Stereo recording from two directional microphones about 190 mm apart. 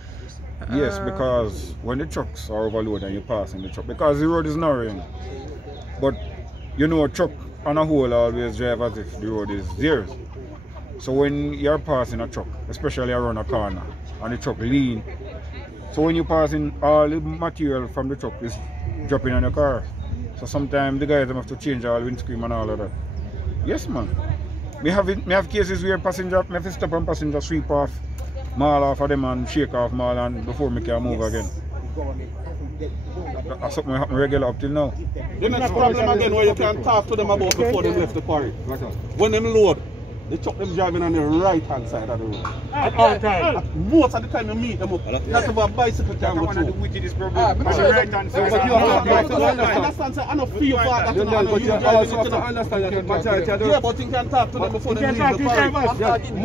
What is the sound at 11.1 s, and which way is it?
A man's voice, centre (ahead or behind).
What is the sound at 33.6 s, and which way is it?
A man's voice, centre (ahead or behind).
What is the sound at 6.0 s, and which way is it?
A man's voice, centre (ahead or behind).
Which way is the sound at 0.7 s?
5° left (ahead or behind).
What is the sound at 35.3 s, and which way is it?
Speech, 40° right (ahead or behind).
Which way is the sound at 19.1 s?
10° left (ahead or behind).